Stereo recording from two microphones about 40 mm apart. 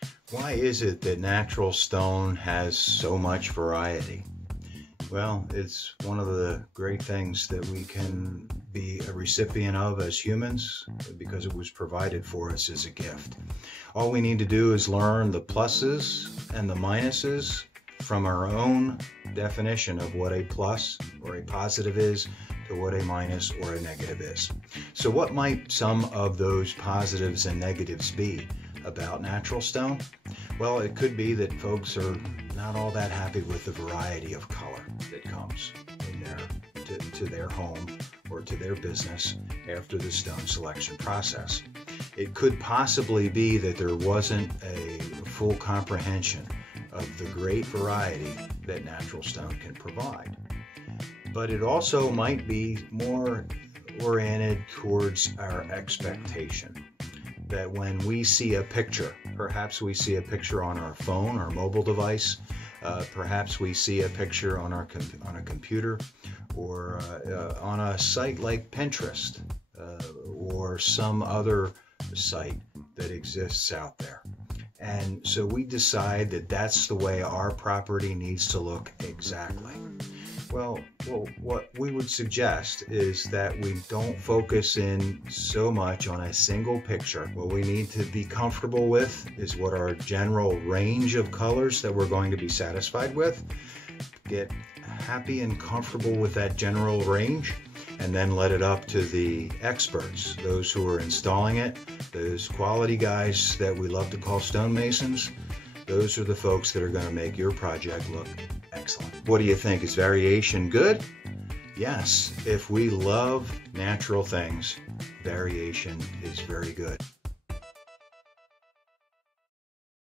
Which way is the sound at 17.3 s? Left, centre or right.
Right.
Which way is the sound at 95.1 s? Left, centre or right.
Right.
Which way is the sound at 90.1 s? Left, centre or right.
Right.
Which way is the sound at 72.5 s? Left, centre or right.
Centre.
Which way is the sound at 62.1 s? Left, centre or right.
Right.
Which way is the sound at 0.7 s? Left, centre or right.
Right.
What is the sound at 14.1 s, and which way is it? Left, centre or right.
Speech, right.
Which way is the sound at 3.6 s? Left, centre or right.
Right.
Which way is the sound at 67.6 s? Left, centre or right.
Right.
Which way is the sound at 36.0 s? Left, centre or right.
Centre.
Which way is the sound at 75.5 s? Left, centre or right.
Right.